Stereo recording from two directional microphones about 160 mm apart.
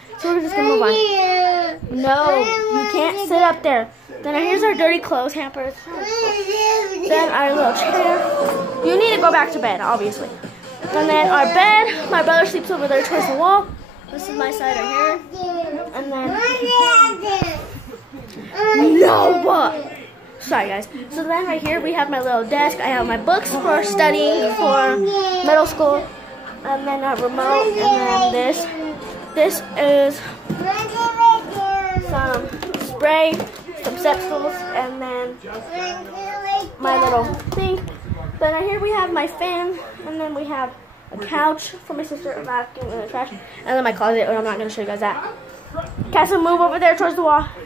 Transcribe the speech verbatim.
So we're just gonna move on. No, you can't sit up there. Then here's our dirty clothes hampers. Then our little chair. You need to go back to bed, obviously. And then our bed. My brother sleeps over there towards the wall. This is my side right here. And then no, but sorry guys. So then right here we have my little desk. I have my books for studying for middle school. And then a remote. And then this. This is some spray, some step stools, and then my little thing. Then right here we have my fan, and then we have a couch for my sister, a vacuum, and a trash, and then my closet. And I'm not going to show you guys that. Cassie, move over there towards the wall.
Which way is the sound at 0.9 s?
40° right (ahead or behind).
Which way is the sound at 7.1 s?
15° left (ahead or behind).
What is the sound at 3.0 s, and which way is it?
A woman's voice, centre (ahead or behind).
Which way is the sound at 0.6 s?
20° right (ahead or behind).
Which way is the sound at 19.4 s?
5° left (ahead or behind).